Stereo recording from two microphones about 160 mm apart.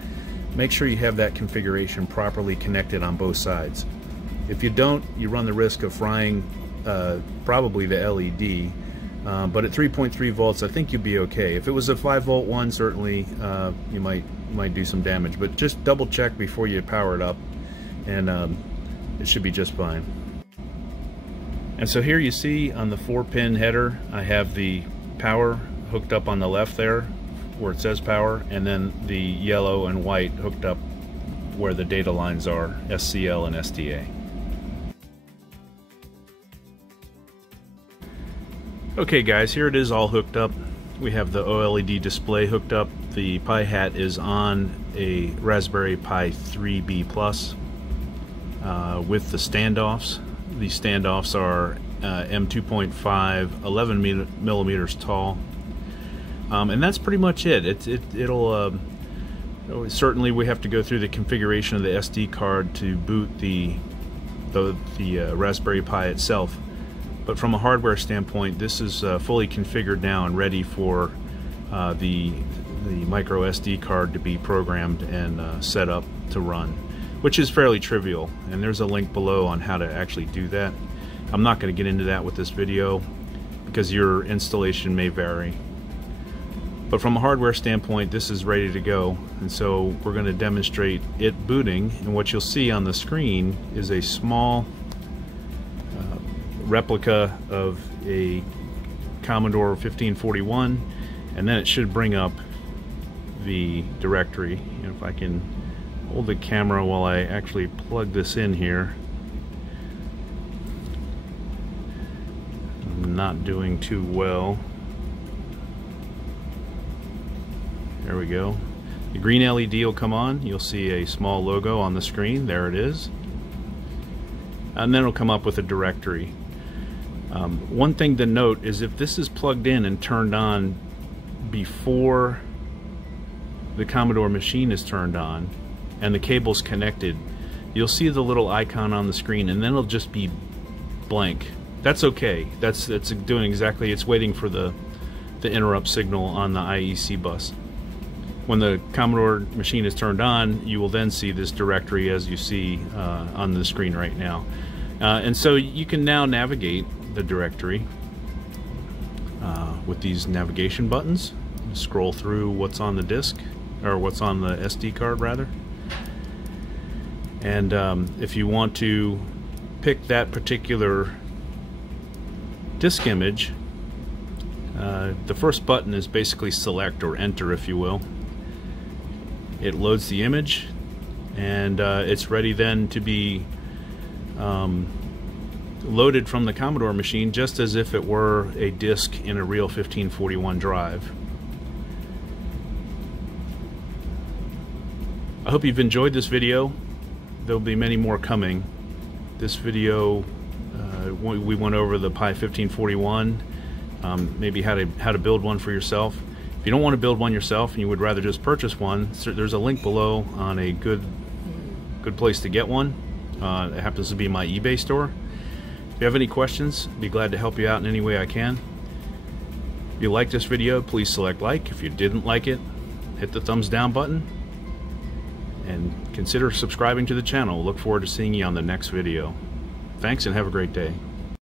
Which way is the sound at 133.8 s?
5° right (ahead or behind).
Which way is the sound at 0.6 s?
20° right (ahead or behind).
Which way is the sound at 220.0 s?
5° right (ahead or behind).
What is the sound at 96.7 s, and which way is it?
Speech, centre (ahead or behind).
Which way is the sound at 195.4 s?
Centre (ahead or behind).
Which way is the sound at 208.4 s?
5° right (ahead or behind).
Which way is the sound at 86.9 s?
Centre (ahead or behind).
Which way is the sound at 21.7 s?
5° right (ahead or behind).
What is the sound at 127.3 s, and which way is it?
Speech, 5° right (ahead or behind).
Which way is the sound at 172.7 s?
Centre (ahead or behind).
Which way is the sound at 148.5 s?
Centre (ahead or behind).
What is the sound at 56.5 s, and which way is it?
Speech, centre (ahead or behind).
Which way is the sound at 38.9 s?
5° right (ahead or behind).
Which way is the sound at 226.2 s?
5° right (ahead or behind).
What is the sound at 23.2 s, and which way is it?
Speech, 5° right (ahead or behind).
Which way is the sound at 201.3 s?
Centre (ahead or behind).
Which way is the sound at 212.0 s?
5° right (ahead or behind).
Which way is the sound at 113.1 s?
5° right (ahead or behind).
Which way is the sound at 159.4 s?
Centre (ahead or behind).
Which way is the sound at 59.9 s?
Centre (ahead or behind).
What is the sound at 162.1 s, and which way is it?
Speech, centre (ahead or behind).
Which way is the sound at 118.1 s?
Centre (ahead or behind).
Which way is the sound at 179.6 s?
Centre (ahead or behind).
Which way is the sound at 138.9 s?
5° right (ahead or behind).